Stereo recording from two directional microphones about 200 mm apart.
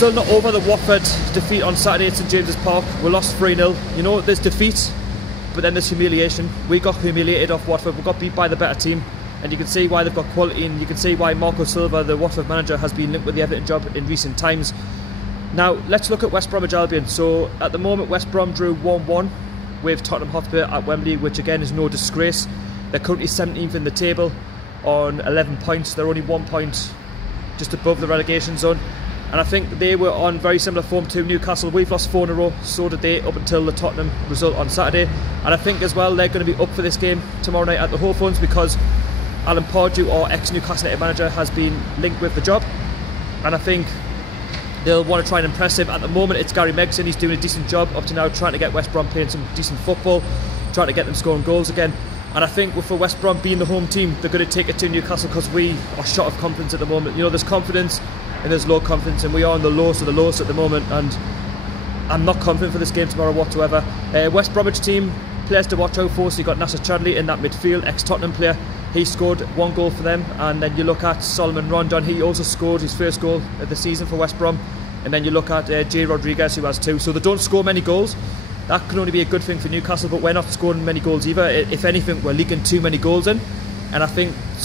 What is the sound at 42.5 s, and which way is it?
Speech, 15° right (ahead or behind).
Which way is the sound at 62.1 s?
15° right (ahead or behind).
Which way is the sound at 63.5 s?
20° right (ahead or behind).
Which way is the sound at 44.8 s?
15° right (ahead or behind).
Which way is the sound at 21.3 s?
10° right (ahead or behind).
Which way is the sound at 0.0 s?
15° right (ahead or behind).